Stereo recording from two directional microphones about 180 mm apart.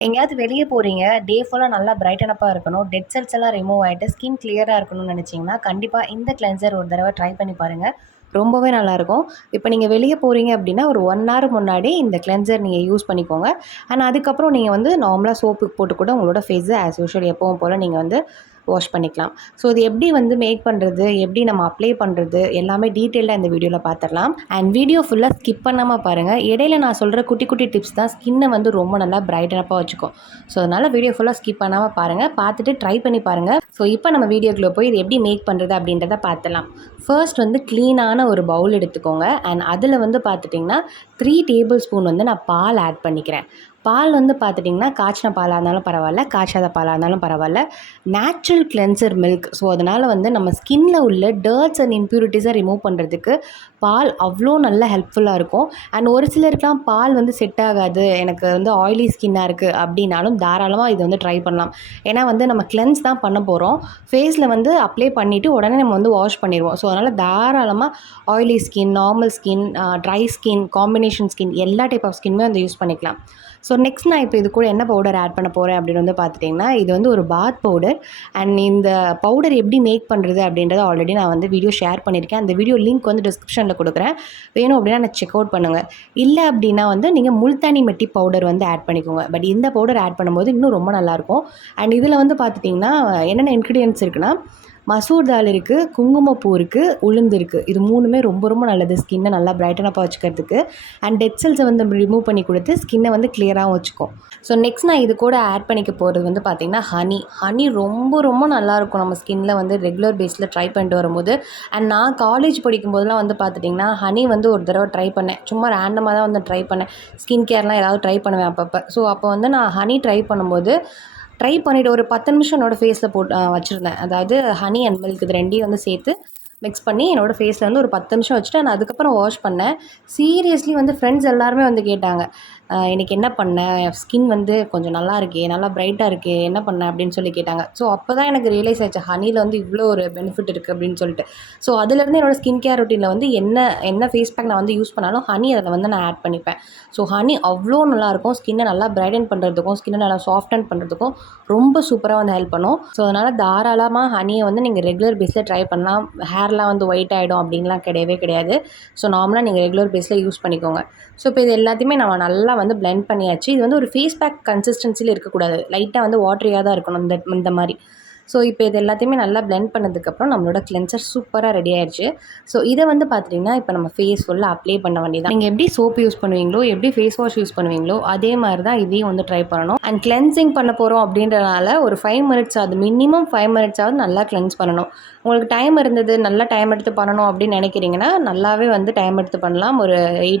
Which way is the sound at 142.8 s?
30° right (ahead or behind).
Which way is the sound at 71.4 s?
40° right (ahead or behind).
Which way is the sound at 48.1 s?
40° right (ahead or behind).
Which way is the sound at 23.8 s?
35° right (ahead or behind).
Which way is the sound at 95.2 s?
35° right (ahead or behind).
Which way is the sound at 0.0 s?
45° right (ahead or behind).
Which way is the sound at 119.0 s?
30° right (ahead or behind).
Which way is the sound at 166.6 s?
30° right (ahead or behind).